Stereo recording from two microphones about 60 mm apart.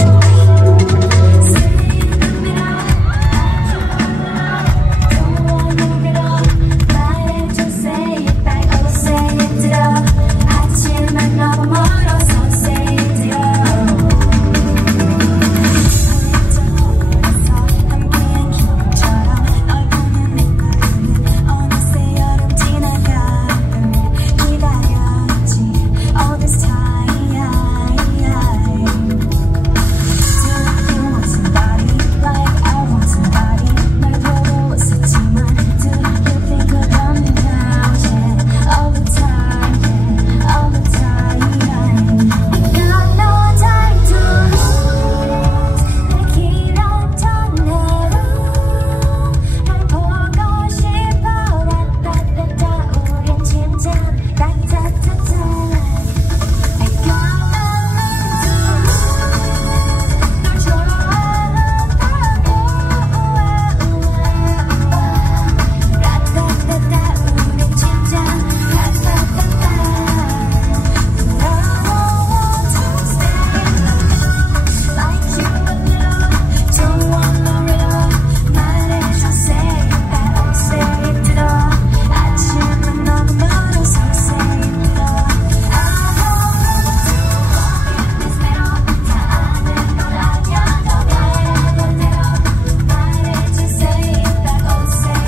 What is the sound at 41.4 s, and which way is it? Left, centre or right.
Music, right.